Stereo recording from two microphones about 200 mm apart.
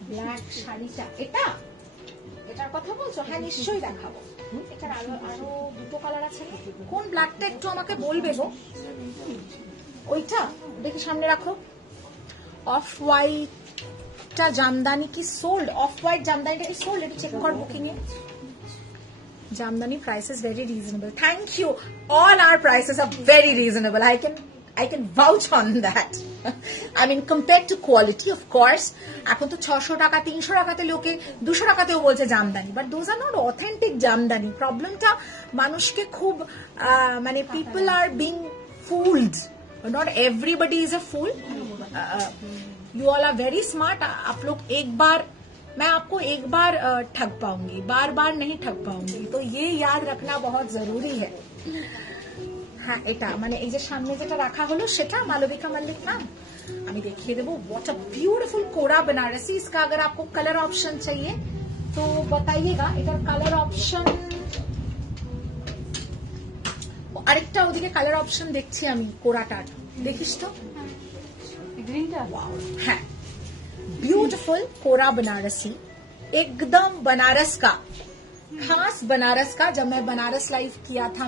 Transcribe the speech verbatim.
Black শাড়িটা এটা এটার কথা বলছো? হ্যাঁ নিশ্চয়ই দেখাবো। এটার আরো আরো দুটো কালার আছে না? কোন ব্ল্যাকটা একটু আমাকে বলবে গো? ওইটা দেখি সামনে রাখো। অফ হোয়াইটটা জামদানি কি সোল্ড? অফ হোয়াইট জামদানিটা কি সোল্ড? একটু চেক কর booking A. Jamdani prices very reasonable. Thank you. All our prices are very reasonable. I can I can vouch on that. I mean, compared to quality, of course. এখন তো ছশো টাকা তিনশো টাকাতে লোকে দুশো টাকাতেও বলছে Jamdani, but those are not authentic Jamdani. প্রবলেমটা মানুষকে খুব মানে people are being fooled. Not everybody is a fool. Uh, you all are very smart. आप लोग एक बार मैं आपको एक बार ठग पाऊंगी, बार बार नहीं ठग पाऊंगी, तो ये याद रखना बहुत जरूरी है। हाँ এটা মানে এই যে সামনে যেটা রাখা হলো সেটা मालविका मल्लिक नाम আমি দেখিয়ে দেবো। व्हाट अ ब्यूटीफुल कोरा बनारसी। इसका अगर आपको कलर ऑप्शन चाहिए तो बताइएगा। इधर कलर ऑप्शन আরেকটা ওদিকে কালার অপশন দেখছি আমি কোরাটার, দেখিস তো গ্রিনটা? ওয়াও হ্যাঁ, ब्यूटीफुल कोरा बनारसी, एकदम बनारस का, खास बनारस का। जब मैं बनारस लाइव किया था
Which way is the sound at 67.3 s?
15° left (ahead or behind).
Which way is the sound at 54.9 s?
15° left (ahead or behind).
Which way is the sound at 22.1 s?
15° left (ahead or behind).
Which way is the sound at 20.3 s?
15° left (ahead or behind).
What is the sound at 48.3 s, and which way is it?
A woman's voice, 15° left (ahead or behind).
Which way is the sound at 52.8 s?
15° left (ahead or behind).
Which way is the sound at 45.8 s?
15° left (ahead or behind).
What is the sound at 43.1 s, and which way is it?
A woman's voice, 15° left (ahead or behind).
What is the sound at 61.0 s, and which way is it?
A woman's voice, 15° left (ahead or behind).